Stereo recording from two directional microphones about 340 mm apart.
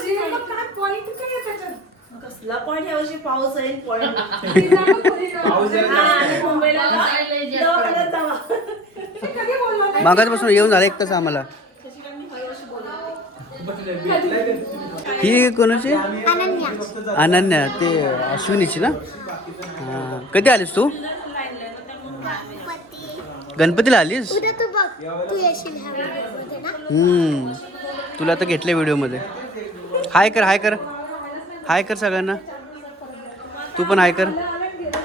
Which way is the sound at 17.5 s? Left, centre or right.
Centre.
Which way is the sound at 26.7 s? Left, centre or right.
Centre.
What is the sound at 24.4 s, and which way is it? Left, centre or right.
A child's voice, left.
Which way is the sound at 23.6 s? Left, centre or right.
Centre.